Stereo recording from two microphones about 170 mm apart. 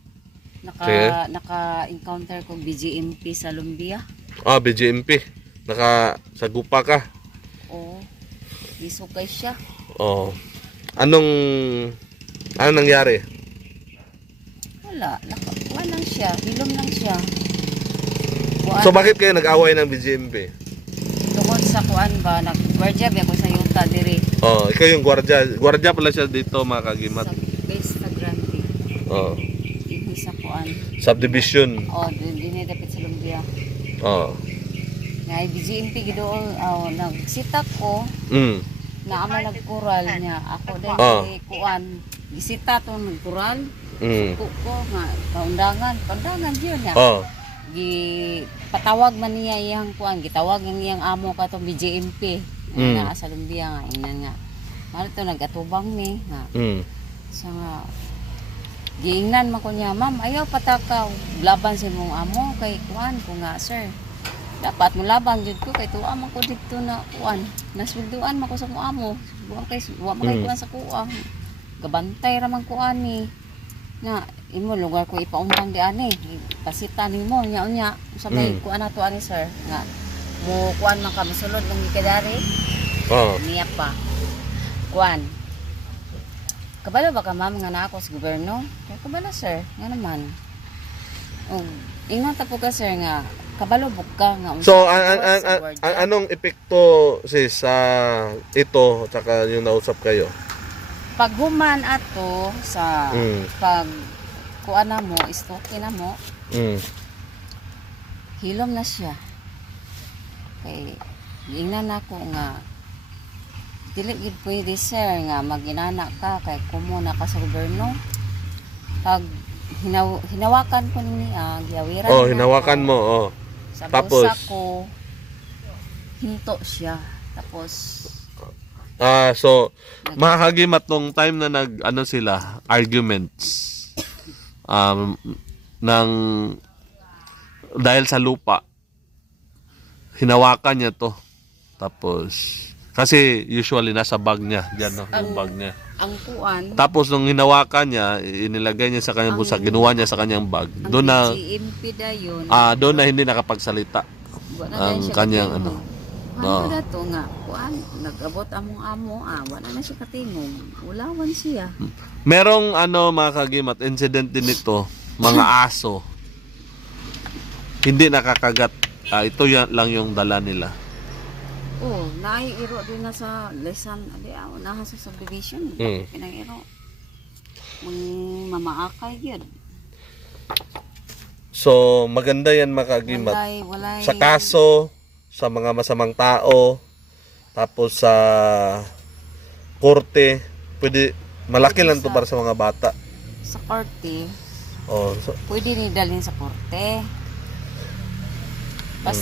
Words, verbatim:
Naka, Kaya? naka-encounter ko B G M P sa Lumbia. Ah, B G M P. Naka, sagupa ka? Oo. Isukay siya. Oo. Anong, anong nangyari? Wala. Nakakuha lang siya. Hilom lang siya. Kuan. So, bakit kayo nag-away ng B G M P? Tungkol sa kuan ba, nag-guardia ba ako sa yuta diri. Oh, ikaw yung guardia. Guardia pala siya dito, mga kagimat. Sa base sa Grande. Oh. Hindi sa kuan. Subdivision. Oh, dinhi dapat sa Lumbia. Oh. Nga B G M P gidool, oh, nagsitak ko. Mm. Na ama nagkural niya. Ako din oh. Kay kuan. Gisita to nagkural. Mm. Suko ko nga kaundangan, kaundangan diyon niya. Oh. Gi patawag man niya iyang kuan, gitawag ang iyang amo katong B G M P. Mm. Na sa Lumbia nga inan nga. Mao to nagatubang mi nga. Mm. So nga giingnan man ko niya, ma'am, ayaw pataka laban sa imong amo kay kuan ko nga, sir. Dapat mo laban jud ko kay tuwa man ko dito na kuan. Nasweldoan man ko sa mong amo. Wa kay wa man kay kuan sa kuha. Gabantay ra man kuan ni. Na imo lugar ko ipaumpang di ani. Pasita nimo nya unya sa may mm. kuan nato ani, sir. Nga mo kuan man ka mosulod ng ikadari. Oh. Niya pa. Kuan. Kabalo ba ka, ma'am, nga na ako sa gobyerno? Kaya kabalo, sir. Nga naman. Oh, ingat po ka, sir, nga kabalo ka nga. So, an an an an an anong epekto sis sa ito saka yung nausap kayo? Pag human ato sa mm. pag kuan na mo, istoke na mo. Mm. Hilom na siya. Kay giingnan nako nga dili gid pwede, sir, nga maginana ka kay kumo na ka sa gobyerno. Pag hinaw hinawakan ko niya, giawiran. Oh, hinawakan ko. Mo, oh. Sa tapos ko hinto siya. Tapos ah, so mahagimat nung time na nag ano sila, arguments. um ng dahil sa lupa. Hinawakan niya to. Tapos kasi usually nasa bag niya, diyan no, yung bag niya. Ang kuan. Tapos nung hinawakan niya, inilagay niya sa kanyang bulsa, ginawa niya sa kanyang bag. Doon na B G M P da yun. Ah, doon na hindi nakapagsalita. Ang kanyang ano. Ano na to nga, kuan, nag-abot among amo, ah, wala na siya katingog. Ulawan siya. Merong ano, mga kagimat, incident din ito, mga aso. Hindi nakakagat. Ah, ito yan lang yung dala nila. Oh, naiiro din na sa lesson, ali aw na sa subdivision. Mm. Pinangiro. Mang mamaakay gyud. So, maganda yan, makagimat. Walay, walay. Sa kaso, sa mga masamang tao, tapos sa korte, pwede malaki lang to para sa mga bata. Sa korte. Oh, so, pwede ni dalhin sa korte.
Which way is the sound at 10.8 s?
20° left (ahead or behind).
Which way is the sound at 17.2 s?
35° left (ahead or behind).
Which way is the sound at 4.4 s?
10° left (ahead or behind).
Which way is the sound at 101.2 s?
10° right (ahead or behind).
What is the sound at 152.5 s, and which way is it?
A man's voice, 20° left (ahead or behind).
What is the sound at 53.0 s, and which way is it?
Speech, 30° right (ahead or behind).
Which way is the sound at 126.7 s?
15° right (ahead or behind).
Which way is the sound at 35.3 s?
20° right (ahead or behind).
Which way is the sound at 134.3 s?
15° left (ahead or behind).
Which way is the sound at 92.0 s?
30° right (ahead or behind).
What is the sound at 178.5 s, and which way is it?
Speech, 5° right (ahead or behind).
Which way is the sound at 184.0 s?
10° left (ahead or behind).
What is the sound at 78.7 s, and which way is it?
Speech, 25° right (ahead or behind).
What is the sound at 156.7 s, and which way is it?
Speech, 25° right (ahead or behind).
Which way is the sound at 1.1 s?
20° right (ahead or behind).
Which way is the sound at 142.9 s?
20° left (ahead or behind).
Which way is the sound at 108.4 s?
25° right (ahead or behind).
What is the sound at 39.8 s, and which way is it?
Speech, 25° right (ahead or behind).